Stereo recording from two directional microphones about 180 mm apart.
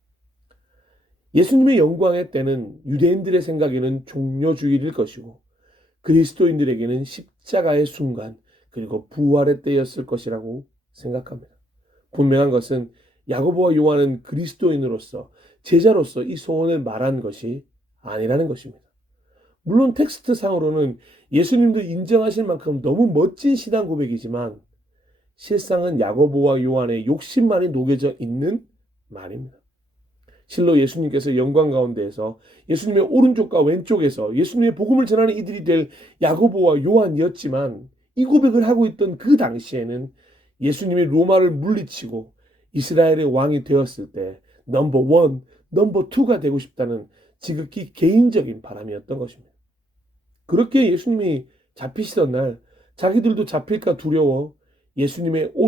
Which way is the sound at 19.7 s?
30° right (ahead or behind).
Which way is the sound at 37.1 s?
30° right (ahead or behind).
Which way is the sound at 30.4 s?
30° right (ahead or behind).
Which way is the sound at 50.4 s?
30° right (ahead or behind).